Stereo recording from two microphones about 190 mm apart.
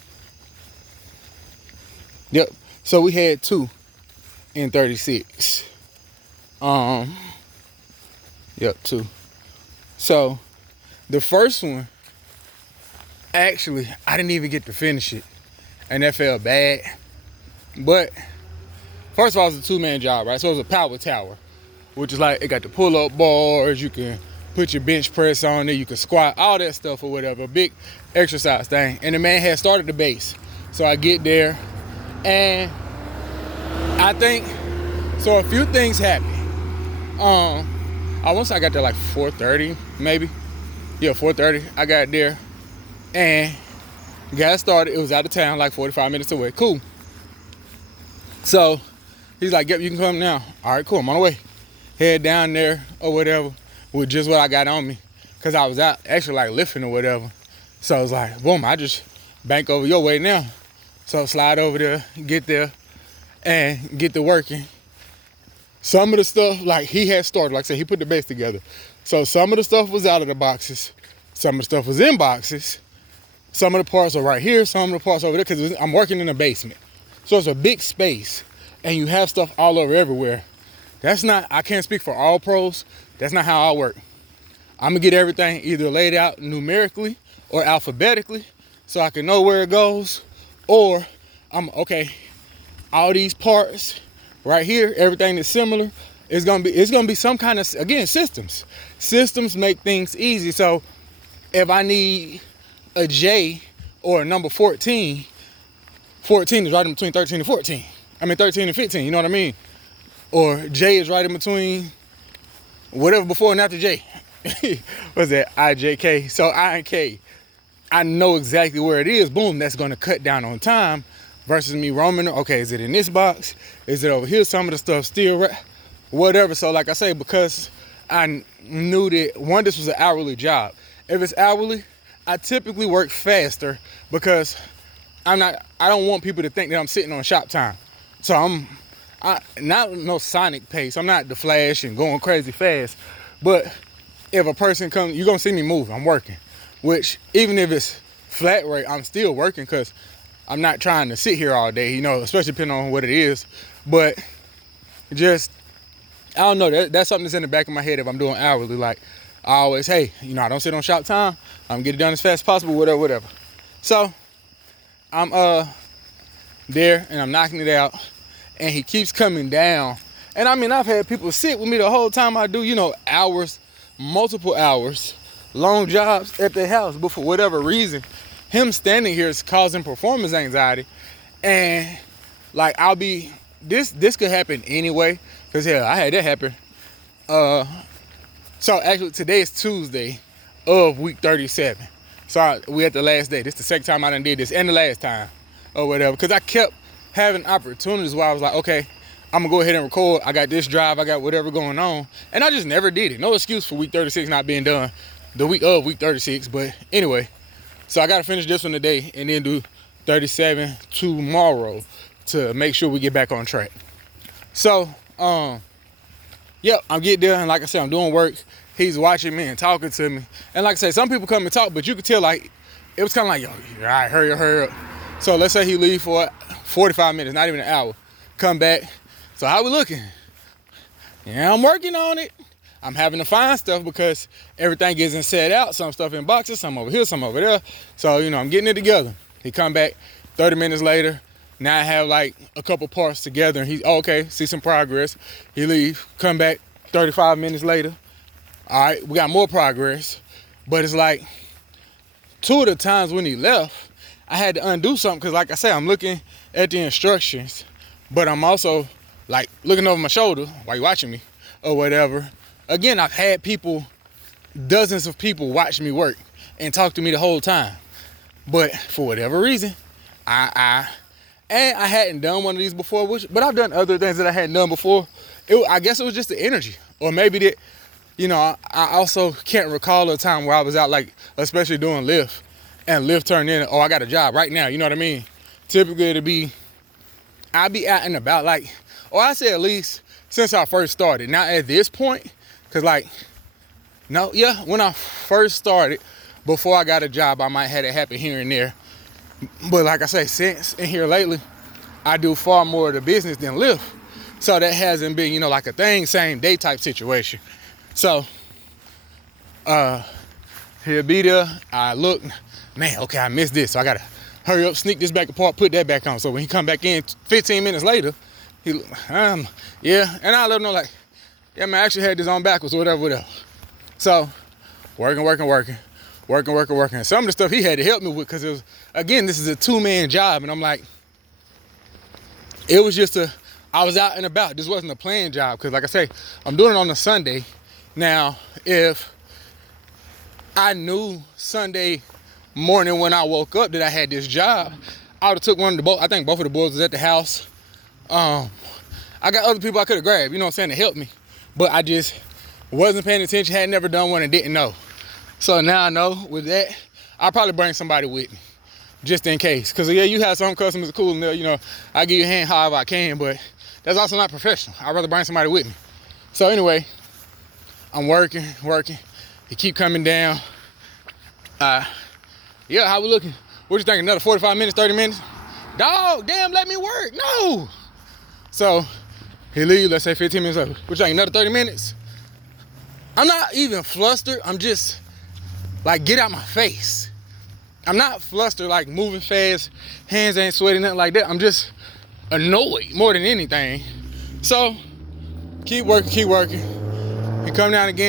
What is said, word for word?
Yep. So we had two in thirty-six. Um. Yep, two. So the first one, actually, I didn't even get to finish it, and that felt bad. But first of all, it was a two-man job, right? So it was a power tower, which is like, it got the pull-up bars, you can put your bench press on it, you can squat, all that stuff or whatever, a big exercise thing. And the man had started the base. So I get there, and I think, so a few things happened. Um, I once I got there like four thirty, maybe. Yeah, four thirty, I got there, and got started. It was out of town, like forty-five minutes away. Cool. So he's like, yep, you can come now. All right, cool, I'm on the way. Head down there or whatever with just what I got on me, because I was out actually like lifting or whatever. So I was like, boom, I just bank over your way now. So slide over there, get there, and get to working. Some of the stuff, like he had started, like I said, he put the base together. So some of the stuff was out of the boxes. Some of the stuff was in boxes. Some of the parts are right here, some of the parts over there, because I'm working in a basement. So it's a big space, and you have stuff all over everywhere. That's not, I can't speak for all pros. That's not how I work. I'm gonna get everything either laid out numerically or alphabetically so I can know where it goes, or I'm, okay, all these parts right here, everything that's similar, it's gonna be, it's gonna be some kind of, again, systems. Systems make things easy. So if I need a J or a number fourteen, fourteen is right in between thirteen and fourteen. I mean thirteen and fifteen, you know what I mean? Or J is right in between whatever before and after J. What's that? I, J, K. So I and K. I know exactly where it is. Boom, that's gonna cut down on time versus me roaming. Okay, is it in this box? Is it over here? Some of the stuff still right, whatever. So like I say, because I knew that, one, this was an hourly job. If it's hourly, I typically work faster because I'm not, I don't want people to think that I'm sitting on shop time. So I'm I, not no sonic pace. I'm not the Flash and going crazy fast. But if a person comes, you're gonna see me move. I'm working. Which, even if it's flat rate, I'm still working because I'm not trying to sit here all day, you know, especially depending on what it is. But just, I don't know, that, that's something that's in the back of my head if I'm doing hourly. Like, I always, hey, you know, I don't sit on shop time. I'm gonna get it done as fast as possible, whatever, whatever. So, I'm uh there and I'm knocking it out, and he keeps coming down. And I mean, I've had people sit with me the whole time I do, you know, hours, multiple hours, long jobs at their house, but for whatever reason, him standing here is causing performance anxiety. And like, I'll be, this this could happen anyway, because hell, I had that happen. Uh, so actually today is Tuesday of week thirty-seven. So I, we at the last day. This is the second time I done did this, and the last time or whatever, because I kept having opportunities where I was like, okay, I'm gonna go ahead and record. I got this drive, I got whatever going on, and I just never did it. No excuse for week thirty-six not being done the week of week thirty-six. But anyway, so I gotta finish this one today and then do thirty-seven tomorrow to make sure we get back on track. So um yep, I'm getting there, and like I said, I'm doing work. He's watching me and talking to me. And like I said, some people come and talk, but you could tell, like, it was kind of like, yo, all right, hurry up, hurry up. So let's say he leave for forty-five minutes, not even an hour. Come back. So how we looking? Yeah, I'm working on it. I'm having to find stuff because everything isn't set out. Some stuff in boxes, some over here, some over there. So, you know, I'm getting it together. He come back thirty minutes later. Now I have like a couple parts together, and he's, oh, okay, see some progress. He leave, come back thirty-five minutes later. All right, we got more progress. But it's like two of the times when he left, I had to undo something because, like I said, I'm looking at the instructions, but I'm also like looking over my shoulder while you're watching me or whatever. Again, I've had people, dozens of people watch me work and talk to me the whole time. But for whatever reason, I, I and I hadn't done one of these before, which, but I've done other things that I hadn't done before. It, I guess it was just the energy, or maybe that, you know, I, I also can't recall a time where I was out, like, especially doing lift, and lift turned in, oh, I got a job right now, you know what I mean? Typically it'd be, I'd be out and about, like, or I say at least since I first started. Now at this point, cause like, no, yeah, when I first started, before I got a job, I might have it happen here and there. But like I say, since in here lately, I do far more of the business than lift. So that hasn't been, you know, like a thing, same day type situation. So, uh, he'll be there, I look, man, okay, I missed this. So I gotta hurry up, sneak this back apart, put that back on. So when he come back in fifteen minutes later, he, um, yeah, and I let him know, like, yeah, man, I actually had this on backwards or whatever, whatever. So, working, working, working, working, working, working. And some of the stuff he had to help me with, because it was, again, this is a two-man job, and I'm like, it was just a, I was out and about. This wasn't a planned job, because like I say, I'm doing it on a Sunday. Now, if I knew Sunday morning when I woke up that I had this job, I would have took one of the both. I think both of the boys was at the house. Um, I got other people I could have grabbed, you know what I'm saying, to help me. But I just wasn't paying attention, had never done one and didn't know. So now I know with that, I'll probably bring somebody with me just in case. Because, yeah, you have some customers cool and, you know, I give you a hand however I can, but that's also not professional. I'd rather bring somebody with me. So anyway, I'm working, working. They keep coming down. Uh, yeah, how we looking? What you think, another forty-five minutes, thirty minutes? Dog, damn, let me work, no. So he leaves, let's say fifteen minutes later. What you think, another thirty minutes? I'm not even flustered. I'm just like, get out my face. I'm not flustered, like moving fast, hands ain't sweaty, nothing like that. I'm just annoyed more than anything. So keep working, keep working. He come down again.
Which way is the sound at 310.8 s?
40° left (ahead or behind).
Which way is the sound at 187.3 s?
50° left (ahead or behind).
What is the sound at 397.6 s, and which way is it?
A man's voice, 55° left (ahead or behind).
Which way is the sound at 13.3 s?
50° left (ahead or behind).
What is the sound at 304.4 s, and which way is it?
Speech, 55° left (ahead or behind).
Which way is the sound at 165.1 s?
50° left (ahead or behind).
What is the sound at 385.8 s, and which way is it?
A man's voice, 50° left (ahead or behind).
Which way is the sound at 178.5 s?
45° left (ahead or behind).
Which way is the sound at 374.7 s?
55° left (ahead or behind).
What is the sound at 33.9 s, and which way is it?
Speech, 50° left (ahead or behind).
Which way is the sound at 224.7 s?
5° right (ahead or behind).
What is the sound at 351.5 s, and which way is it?
Speech, 40° left (ahead or behind).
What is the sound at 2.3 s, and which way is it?
Speech, 40° left (ahead or behind).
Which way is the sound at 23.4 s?
45° left (ahead or behind).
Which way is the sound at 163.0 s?
25° left (ahead or behind).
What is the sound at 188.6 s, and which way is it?
Speech, 45° left (ahead or behind).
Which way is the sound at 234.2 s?
50° left (ahead or behind).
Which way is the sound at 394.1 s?
40° left (ahead or behind).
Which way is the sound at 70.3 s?
45° left (ahead or behind).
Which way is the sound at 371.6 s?
40° left (ahead or behind).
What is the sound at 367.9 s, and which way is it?
Speech, 50° left (ahead or behind).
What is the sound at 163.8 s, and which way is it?
Speech, 50° left (ahead or behind).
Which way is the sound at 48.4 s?
60° left (ahead or behind).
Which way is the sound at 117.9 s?
45° left (ahead or behind).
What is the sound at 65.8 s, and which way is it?
Speech, 55° left (ahead or behind).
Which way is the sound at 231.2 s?
50° left (ahead or behind).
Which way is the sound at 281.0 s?
50° left (ahead or behind).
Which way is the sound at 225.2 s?
50° left (ahead or behind).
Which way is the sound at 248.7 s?
50° left (ahead or behind).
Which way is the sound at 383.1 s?
55° left (ahead or behind).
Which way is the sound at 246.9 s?
40° left (ahead or behind).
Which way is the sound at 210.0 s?
45° left (ahead or behind).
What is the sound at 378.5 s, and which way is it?
A man's voice, 55° left (ahead or behind).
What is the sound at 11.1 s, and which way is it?
Speech, 55° left (ahead or behind).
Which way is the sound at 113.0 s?
50° left (ahead or behind).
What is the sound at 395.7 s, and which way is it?
Speech, 50° left (ahead or behind).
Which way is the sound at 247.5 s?
40° left (ahead or behind).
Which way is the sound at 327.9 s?
50° left (ahead or behind).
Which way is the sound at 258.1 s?
50° left (ahead or behind).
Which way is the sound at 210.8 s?
50° left (ahead or behind).